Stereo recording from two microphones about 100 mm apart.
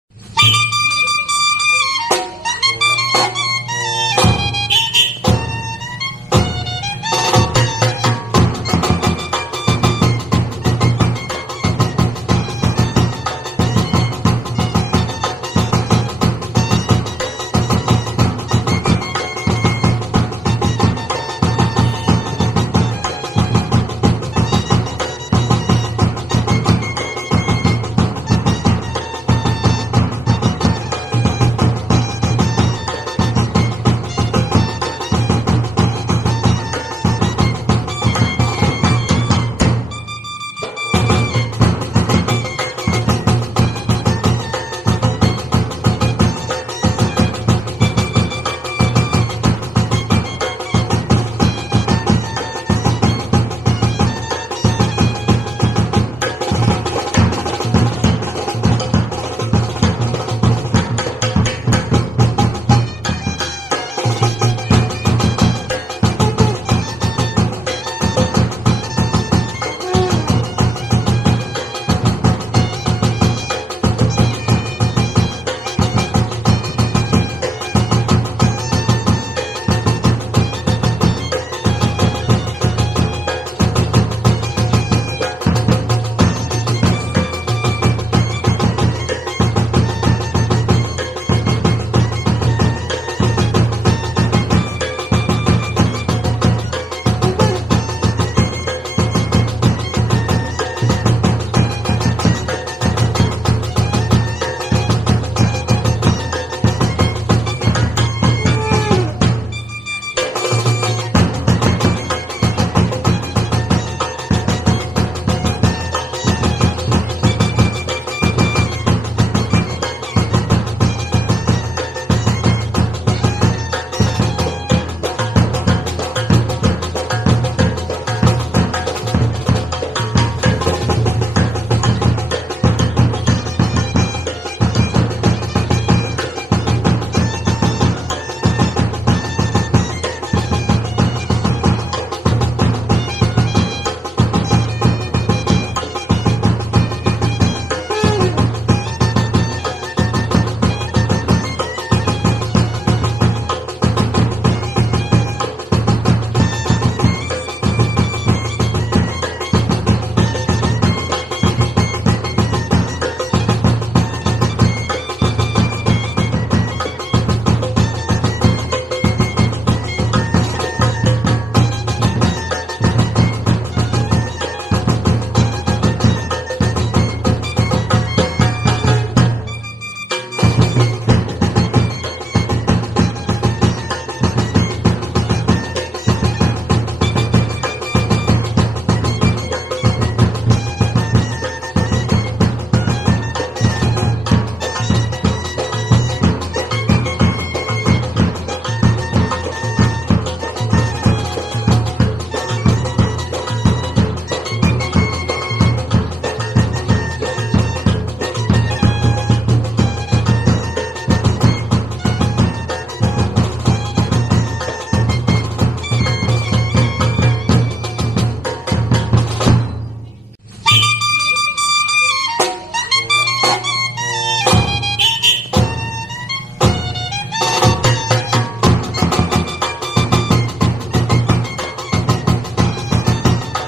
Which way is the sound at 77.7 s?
20° right (ahead or behind).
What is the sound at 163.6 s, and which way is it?
Music, 20° right (ahead or behind).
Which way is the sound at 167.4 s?
25° right (ahead or behind).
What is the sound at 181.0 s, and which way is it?
Music, 25° right (ahead or behind).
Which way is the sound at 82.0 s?
20° right (ahead or behind).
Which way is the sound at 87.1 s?
20° right (ahead or behind).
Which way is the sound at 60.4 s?
20° right (ahead or behind).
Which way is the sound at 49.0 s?
20° right (ahead or behind).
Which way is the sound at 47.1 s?
20° right (ahead or behind).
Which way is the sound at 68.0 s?
25° right (ahead or behind).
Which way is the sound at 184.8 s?
20° right (ahead or behind).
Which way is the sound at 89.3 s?
20° right (ahead or behind).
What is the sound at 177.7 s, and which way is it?
Music, 15° right (ahead or behind).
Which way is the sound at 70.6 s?
25° right (ahead or behind).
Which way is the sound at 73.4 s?
20° right (ahead or behind).